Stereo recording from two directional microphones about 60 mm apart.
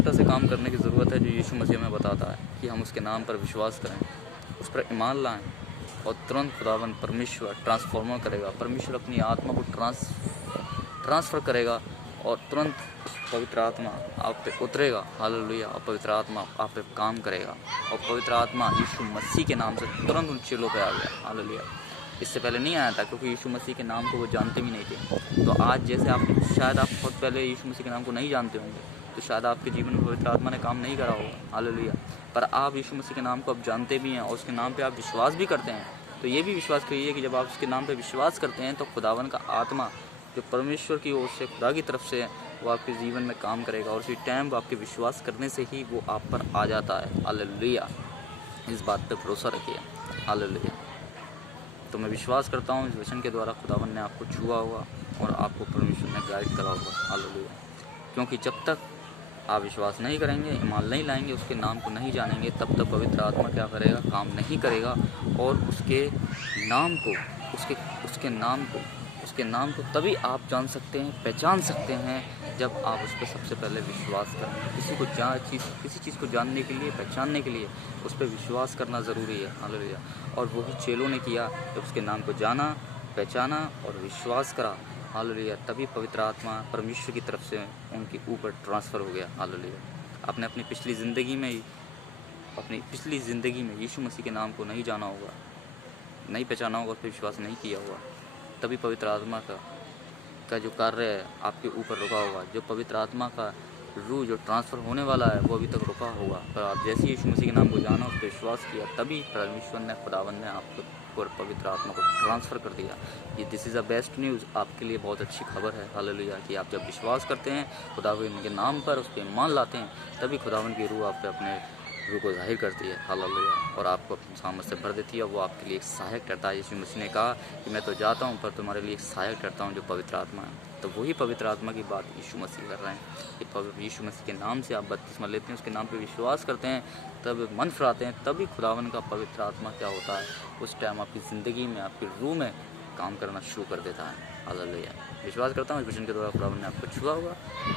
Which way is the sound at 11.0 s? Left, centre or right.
Centre.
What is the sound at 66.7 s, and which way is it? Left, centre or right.
Speech, centre.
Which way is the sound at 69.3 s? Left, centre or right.
Centre.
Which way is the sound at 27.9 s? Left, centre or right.
Centre.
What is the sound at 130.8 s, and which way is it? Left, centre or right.
Speech, centre.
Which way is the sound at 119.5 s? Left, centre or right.
Right.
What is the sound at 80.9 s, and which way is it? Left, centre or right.
Speech, right.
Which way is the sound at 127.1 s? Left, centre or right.
Centre.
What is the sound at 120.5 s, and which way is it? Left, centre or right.
Speech, centre.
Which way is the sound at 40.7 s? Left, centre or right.
Centre.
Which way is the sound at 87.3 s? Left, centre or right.
Centre.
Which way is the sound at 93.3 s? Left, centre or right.
Centre.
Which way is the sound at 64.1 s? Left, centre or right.
Centre.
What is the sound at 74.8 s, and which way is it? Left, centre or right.
Speech, right.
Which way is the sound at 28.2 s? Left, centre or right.
Right.